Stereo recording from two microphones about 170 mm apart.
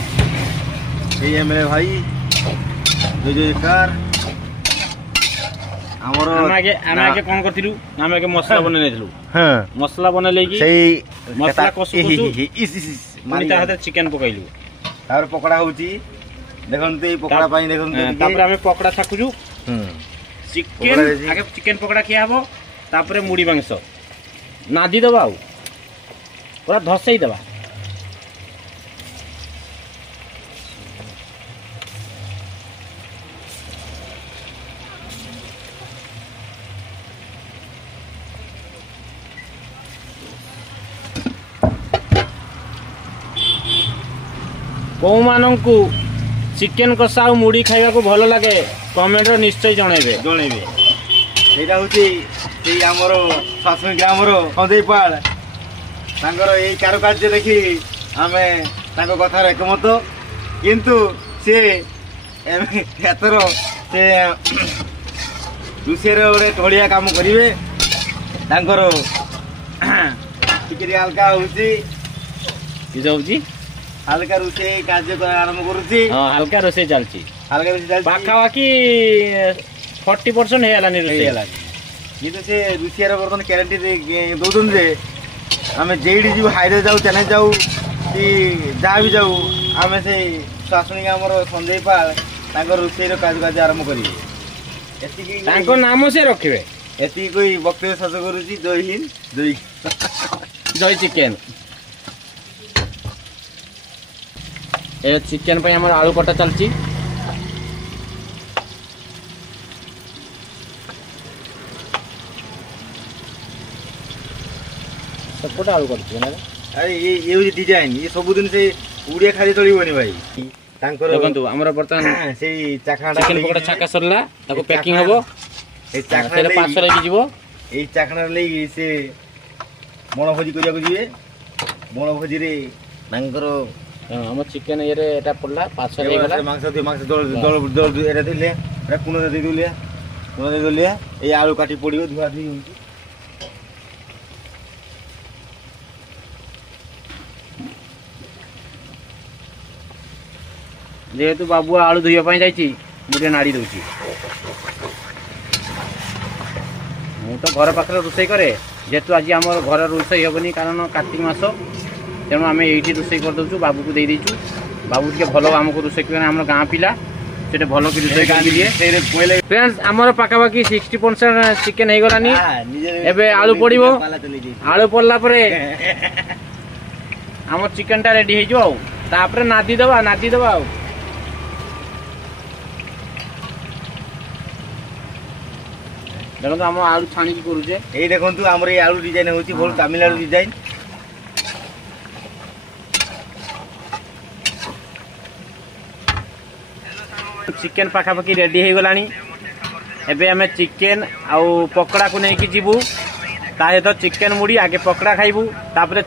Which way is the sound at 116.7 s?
60° right (ahead or behind).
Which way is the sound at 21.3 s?
55° left (ahead or behind).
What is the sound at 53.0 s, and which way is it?
Speech, 45° right (ahead or behind).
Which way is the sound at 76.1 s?
35° left (ahead or behind).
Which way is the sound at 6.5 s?
50° left (ahead or behind).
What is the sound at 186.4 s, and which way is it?
Speech, 15° left (ahead or behind).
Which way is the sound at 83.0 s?
20° right (ahead or behind).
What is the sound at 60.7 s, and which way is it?
Speech, 45° right (ahead or behind).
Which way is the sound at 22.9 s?
50° left (ahead or behind).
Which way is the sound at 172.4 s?
70° right (ahead or behind).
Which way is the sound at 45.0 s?
30° left (ahead or behind).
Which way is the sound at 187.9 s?
50° right (ahead or behind).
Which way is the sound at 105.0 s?
35° left (ahead or behind).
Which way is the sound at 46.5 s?
30° left (ahead or behind).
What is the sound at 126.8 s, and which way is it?
Speech, 35° left (ahead or behind).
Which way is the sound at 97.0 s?
35° right (ahead or behind).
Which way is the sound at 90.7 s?
45° right (ahead or behind).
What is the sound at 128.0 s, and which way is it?
Speech, 60° right (ahead or behind).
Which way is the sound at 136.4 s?
70° right (ahead or behind).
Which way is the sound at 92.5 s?
35° right (ahead or behind).